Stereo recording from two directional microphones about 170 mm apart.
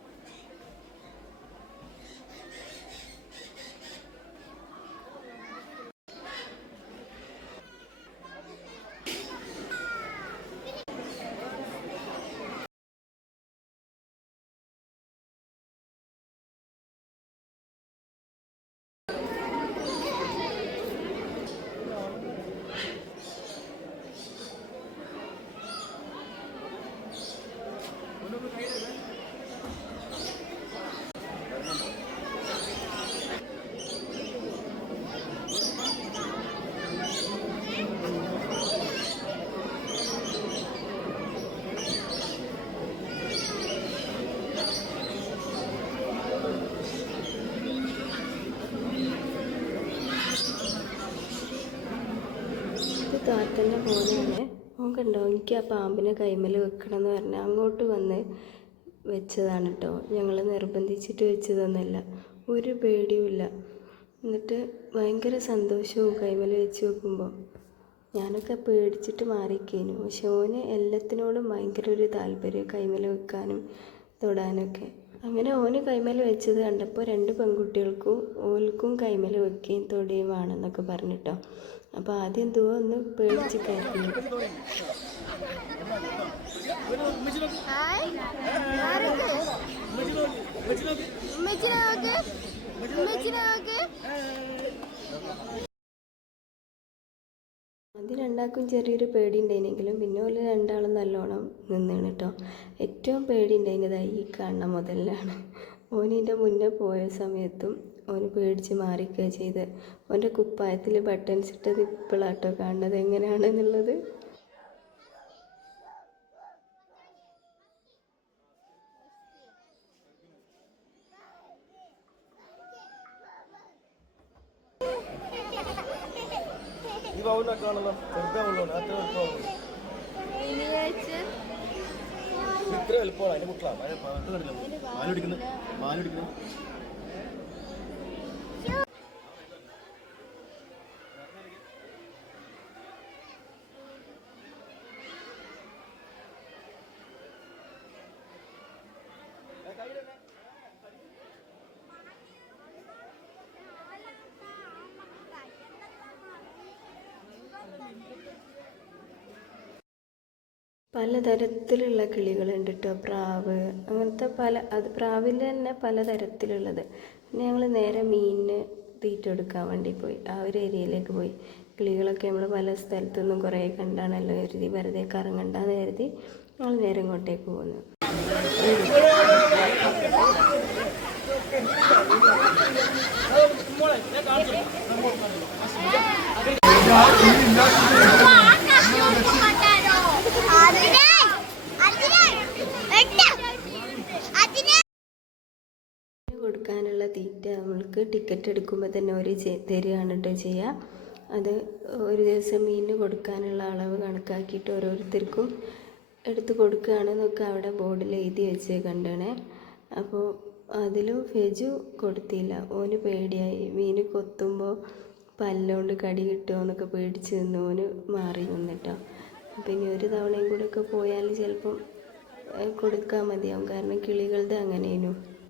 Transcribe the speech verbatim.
താത്തൻ്റെ മോനാണ്. അവൻ കണ്ടോ, എനിക്ക് ആ പാമ്പിനെ കൈമേൽ വെക്കണം എന്ന് പറഞ്ഞാൽ അങ്ങോട്ട് വന്ന് വെച്ചതാണ് കേട്ടോ. ഞങ്ങൾ നിർബന്ധിച്ചിട്ട് വെച്ചതൊന്നുമല്ല, ഒരു പേടിയുമില്ല. എന്നിട്ട് ഭയങ്കര സന്തോഷവും കൈമേൽ വെച്ച് വെക്കുമ്പോൾ. ഞാനൊക്കെ പേടിച്ചിട്ട് മാറിക്കേനു. പക്ഷെ ഓന് എല്ലാത്തിനോടും ഭയങ്കര ഒരു താല്പര്യം, കൈമേൽ വെക്കാനും തൊടാനൊക്കെ. അങ്ങനെ ഓന് കൈമേൽ വെച്ചത് കണ്ടപ്പോൾ രണ്ട് പെൺകുട്ടികൾക്കും ഓൽക്കും കൈമേൽ വെക്കുകയും തൊടുകയും വേണമെന്നൊക്കെ പറഞ്ഞിട്ടോ. അപ്പോൾ ആദ്യം എന്തോ ഒന്ന് പേടിച്ച് കയറി. ആദ്യം രണ്ടാൾക്കും ചെറിയൊരു പേടി ഉണ്ടായിരുന്നെങ്കിലും പിന്നെ ഓല് രണ്ടാളും നല്ലോണം നിന്നാണ് കേട്ടോ. ഏറ്റവും പേടി ഉണ്ടായിരുന്നത് ഈ കാണുന്ന മുതലാണ്. ഓനിൻ്റെ മുന്നേ പോയ സമയത്തും ഓന് പേടിച്ച് മാറിക്കുക ചെയ്ത്. ഓൻ്റെ കുപ്പായത്തിൽ ബട്ടൺസ് ഇട്ടത് ഇപ്പോഴാട്ടോ കാണുന്നത് എങ്ങനെയാണെന്നുള്ളത്. ഇത്ര എളുപ്പമാണ് അതിന്റെ മുട്ട മാലുടിക്കുന്നു മാലുടിക്കുന്നു. പലതരത്തിലുള്ള കിളികളുണ്ട് കേട്ടോ. പ്രാവ് അങ്ങനത്തെ പല, അത് പ്രാവിൻ്റെ തന്നെ പലതരത്തിലുള്ളത്. പിന്നെ ഞങ്ങൾ നേരെ മീനിന് തീറ്റ എടുക്കാൻ വേണ്ടി പോയി. ആ ഒരു ഏരിയയിലേക്ക് പോയി. കിളികളൊക്കെ നമ്മൾ പല സ്ഥലത്തുനിന്നും കുറേ കണ്ടാണല്ലോ കരുതി, വെറുതെ കറങ്ങണ്ടെന്ന് കരുതി ഞങ്ങൾ നേരെ ഇങ്ങോട്ടേക്ക് പോകുന്നു. കൊടുക്കാനുള്ള തീറ്റ നമ്മൾക്ക് ടിക്കറ്റ് എടുക്കുമ്പോൾ തന്നെ ഒരു തരികയാണ് കേട്ടോ ചെയ്യുക. അത് ഒരു ദിവസം മീനിന് കൊടുക്കാനുള്ള അളവ് കണക്കാക്കിയിട്ട് ഓരോരുത്തർക്കും എടുത്ത് കൊടുക്കുകയാണെന്നൊക്കെ അവിടെ ബോർഡിൽ എഴുതി വെച്ച് കണ്ടാണ്. അപ്പോൾ അതിലും ഫെജു കൊടുത്തില്ല. ഓന് പേടിയായി, മീൻ കൊത്തുമ്പോൾ പല്ലുകൊണ്ട് കടി കിട്ടുമോ എന്നൊക്കെ പേടിച്ച് നിന്ന് ഓന് മാറി നിന്നിട്ടോ. പിന്നെ ഒരു തവണയും കൂടെ ഒക്കെ പോയാൽ ചിലപ്പം കൊടുക്കാൻ മതിയാവും, കാരണം കിളികളുടെ അങ്ങനെയായിരുന്നു.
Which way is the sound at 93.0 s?
20° left (ahead or behind).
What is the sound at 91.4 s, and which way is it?
Children playing, 20° left (ahead or behind).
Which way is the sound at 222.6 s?
30° right (ahead or behind).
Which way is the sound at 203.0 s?
30° right (ahead or behind).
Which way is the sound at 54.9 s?
35° right (ahead or behind).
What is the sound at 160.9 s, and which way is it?
A woman's voice, 35° right (ahead or behind).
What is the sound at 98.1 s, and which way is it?
A woman's voice, 35° right (ahead or behind).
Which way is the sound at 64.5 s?
35° right (ahead or behind).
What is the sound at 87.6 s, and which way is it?
A child's voice, 20° left (ahead or behind).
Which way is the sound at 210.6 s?
30° right (ahead or behind).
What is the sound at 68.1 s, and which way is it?
A woman's voice, 35° right (ahead or behind).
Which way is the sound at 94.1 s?
40° left (ahead or behind).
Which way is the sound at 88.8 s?
20° left (ahead or behind).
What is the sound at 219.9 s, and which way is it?
A woman's voice, 30° right (ahead or behind).